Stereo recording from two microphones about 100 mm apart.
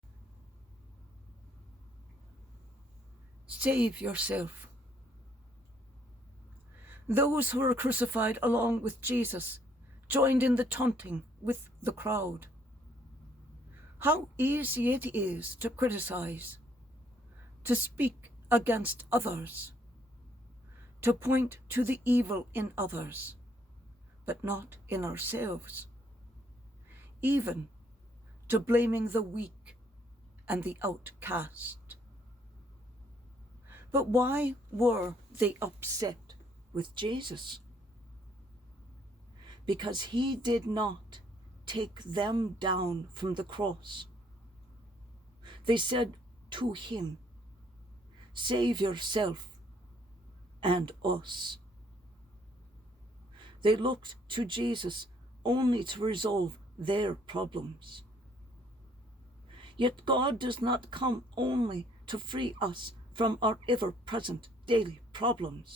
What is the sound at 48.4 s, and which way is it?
Speech, 50° right (ahead or behind).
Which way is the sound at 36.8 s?
50° right (ahead or behind).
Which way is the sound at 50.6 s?
55° right (ahead or behind).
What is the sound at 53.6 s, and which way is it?
Speech, 55° right (ahead or behind).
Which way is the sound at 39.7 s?
50° right (ahead or behind).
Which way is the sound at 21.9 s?
20° right (ahead or behind).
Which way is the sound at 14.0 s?
20° right (ahead or behind).